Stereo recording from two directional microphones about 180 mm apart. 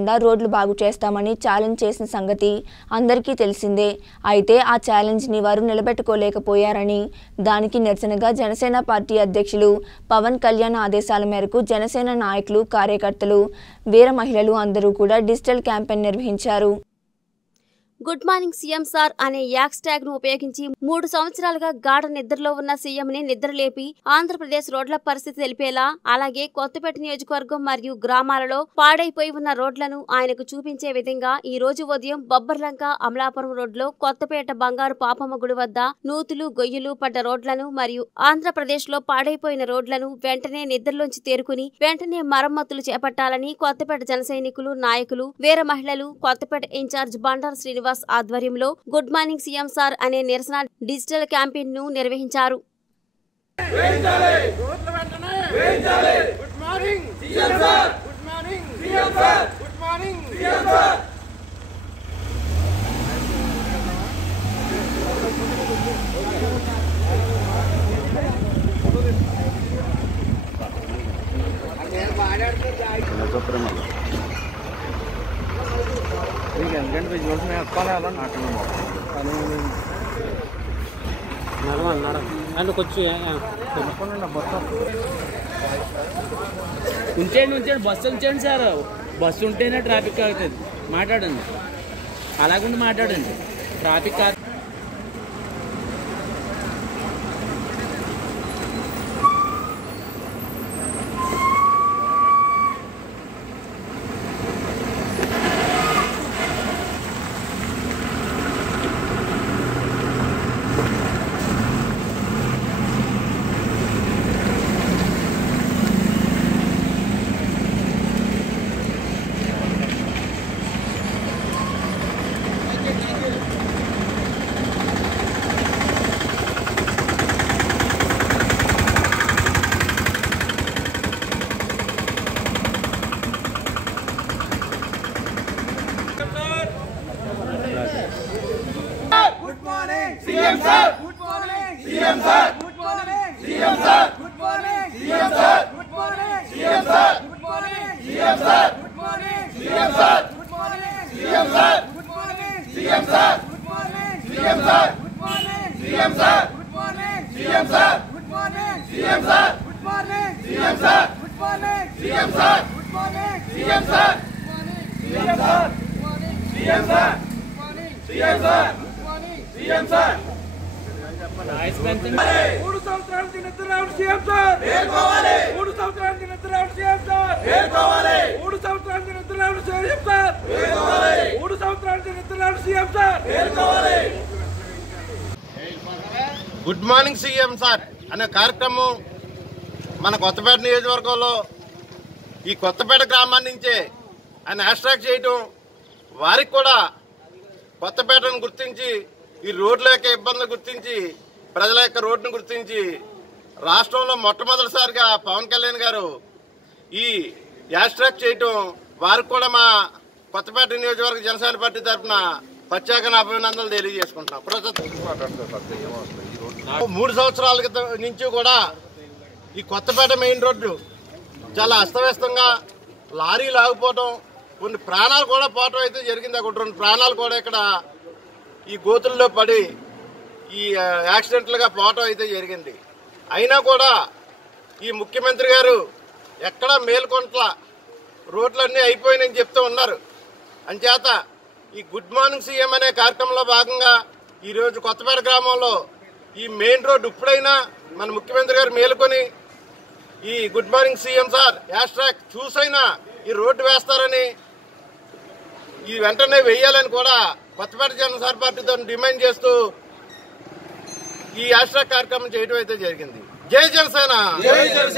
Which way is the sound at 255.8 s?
5° right (ahead or behind).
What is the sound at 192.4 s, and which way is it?
Speech, 5° right (ahead or behind).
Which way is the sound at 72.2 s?
55° left (ahead or behind).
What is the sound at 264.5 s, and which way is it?
A man's voice, 10° left (ahead or behind).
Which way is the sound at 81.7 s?
20° right (ahead or behind).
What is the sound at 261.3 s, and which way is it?
Speech, 5° right (ahead or behind).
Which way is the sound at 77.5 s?
10° right (ahead or behind).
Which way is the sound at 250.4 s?
5° right (ahead or behind).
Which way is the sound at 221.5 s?
5° right (ahead or behind).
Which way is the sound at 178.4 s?
Centre (ahead or behind).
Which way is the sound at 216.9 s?
5° right (ahead or behind).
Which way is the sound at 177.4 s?
10° left (ahead or behind).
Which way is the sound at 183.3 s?
10° left (ahead or behind).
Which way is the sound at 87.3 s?
55° right (ahead or behind).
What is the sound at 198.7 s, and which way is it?
A man's voice, 5° right (ahead or behind).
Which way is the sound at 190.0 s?
5° right (ahead or behind).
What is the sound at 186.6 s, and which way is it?
Speech, 5° right (ahead or behind).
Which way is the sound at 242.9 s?
5° right (ahead or behind).